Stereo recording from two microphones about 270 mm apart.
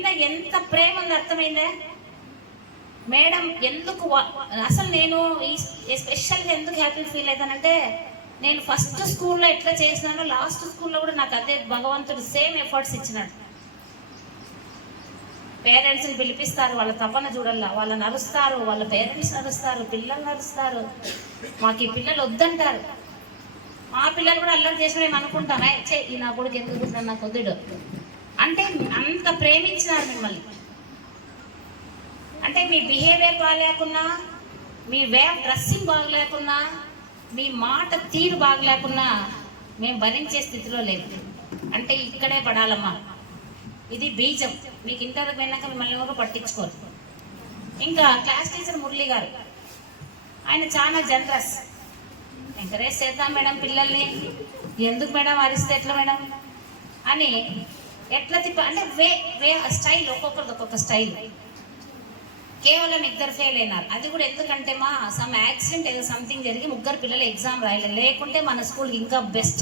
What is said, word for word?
ఎంత ప్రేమ ఉంది అర్థమైందా మేడం? ఎందుకు అసలు నేను స్పెషల్గా ఎందుకు హ్యాపీ ఫీల్ అవుతానంటే, నేను ఫస్ట్ స్కూల్లో ఎట్లా చేసినానో లాస్ట్ స్కూల్లో కూడా నాకు అదే భగవంతుడు సేమ్ ఎఫర్ట్స్ ఇచ్చినాడు. పేరెంట్స్ని పిలిపిస్తారు, వాళ్ళ తపన చూడాల, వాళ్ళని అరుస్తారు, వాళ్ళ పేరెంట్స్ అరుస్తారు, పిల్లల్ని అరుస్తారు. మాకు ఈ పిల్లలు వద్దంటారు. మా పిల్లలు కూడా అల్లరి చేసిన మేము అనుకుంటాం, చే ఈ నా కొడుకు ఎందుకు నాకు వద్దుడు అంటే అంత ప్రేమించినారు మిమ్మల్ని. అంటే మీ behaviour బాగలేకున్నా, me way of dressing బాగలేకున్నా, మీ మాట తీరు బాగలేకున్నా మేము భరించే స్థితిలో లేదు. అంటే ఇక్కడే పడాలమ్మా, ఇది బీజం. మీకు ఇంటర్ పోయినాక మిమ్మల్ని ఎవరు పట్టించుకోరు. ఇంకా క్లాస్ టీచర్ మురళి గారు, ఆయన చాలా జనరస్. ఎంకరేజ్ చేద్దాం మేడం పిల్లల్ని, ఎందుకు మేడం అరిస్తే ఎట్లా మేడం అని ఎట్లా తిప్ప అంటే వే వే స్టైల్, ఒక్కొక్కరిది ఒక్కొక్క స్టైల్. కేవలం ఇద్దరు ఫెయిల్ అయినారు. అది కూడా ఎందుకంటే మా సమ్ యాక్సిడెంట్ ఏదో సంథింగ్ జరిగి ముగ్గురు పిల్లలు ఎగ్జామ్ రాయలేదు. లేకుంటే మన స్కూల్ ఇంకా బెస్ట్.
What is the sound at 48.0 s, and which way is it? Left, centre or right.
A woman's voice, centre.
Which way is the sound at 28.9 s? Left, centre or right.
Centre.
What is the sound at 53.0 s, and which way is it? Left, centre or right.
A woman's voice, centre.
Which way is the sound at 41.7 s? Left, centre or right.
Centre.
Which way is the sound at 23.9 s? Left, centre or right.
Centre.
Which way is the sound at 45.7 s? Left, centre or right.
Centre.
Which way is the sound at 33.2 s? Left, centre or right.
Centre.